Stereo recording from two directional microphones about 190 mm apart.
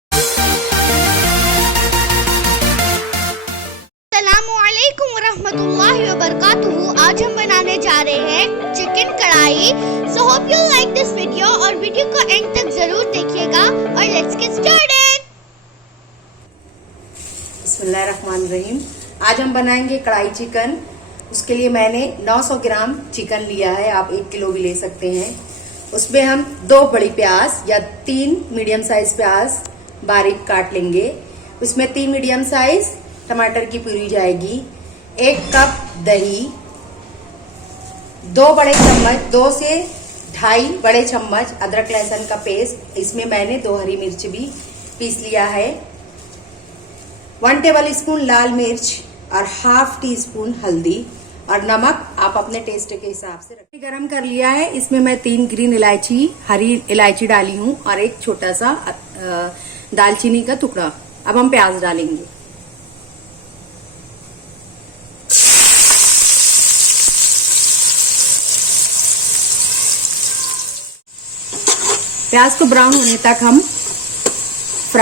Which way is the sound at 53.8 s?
55° right (ahead or behind).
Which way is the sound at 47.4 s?
35° left (ahead or behind).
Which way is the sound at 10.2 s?
35° right (ahead or behind).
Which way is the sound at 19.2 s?
35° left (ahead or behind).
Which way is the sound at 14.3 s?
35° right (ahead or behind).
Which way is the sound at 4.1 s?
45° right (ahead or behind).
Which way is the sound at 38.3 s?
35° left (ahead or behind).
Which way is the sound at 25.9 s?
40° left (ahead or behind).